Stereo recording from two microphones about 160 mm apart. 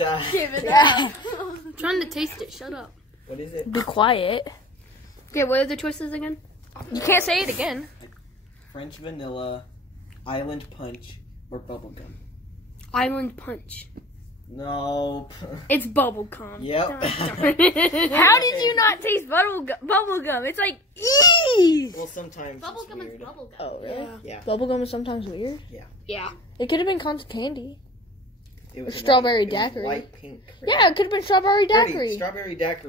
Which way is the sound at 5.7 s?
5° left (ahead or behind).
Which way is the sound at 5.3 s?
15° left (ahead or behind).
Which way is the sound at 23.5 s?
40° left (ahead or behind).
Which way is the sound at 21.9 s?
55° left (ahead or behind).